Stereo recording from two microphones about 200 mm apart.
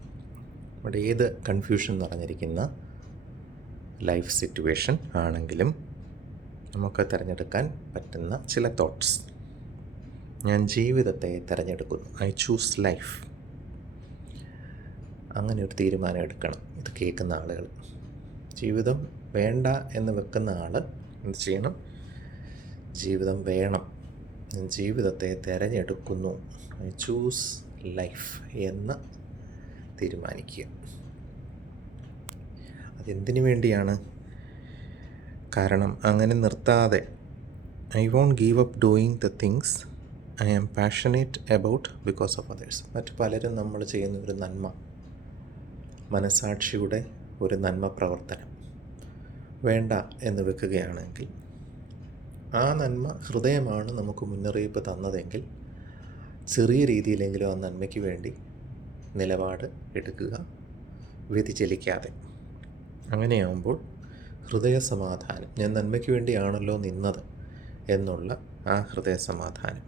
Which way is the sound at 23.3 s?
40° right (ahead or behind).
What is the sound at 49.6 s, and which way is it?
Speech, 40° right (ahead or behind).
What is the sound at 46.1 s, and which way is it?
Speech, 40° right (ahead or behind).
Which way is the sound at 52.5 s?
45° right (ahead or behind).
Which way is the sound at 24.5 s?
45° right (ahead or behind).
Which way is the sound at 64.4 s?
40° right (ahead or behind).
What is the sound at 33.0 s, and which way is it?
Speech, 40° right (ahead or behind).